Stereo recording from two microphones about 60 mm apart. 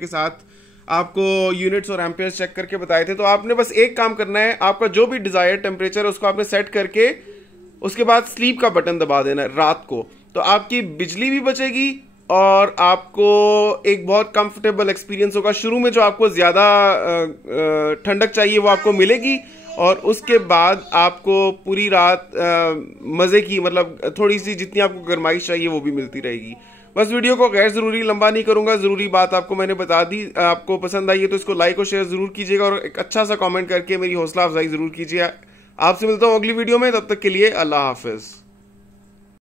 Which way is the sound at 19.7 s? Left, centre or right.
Left.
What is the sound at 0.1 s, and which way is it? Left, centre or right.
Speech, right.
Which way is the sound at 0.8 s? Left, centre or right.
Centre.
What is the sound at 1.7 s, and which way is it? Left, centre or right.
A man's voice, left.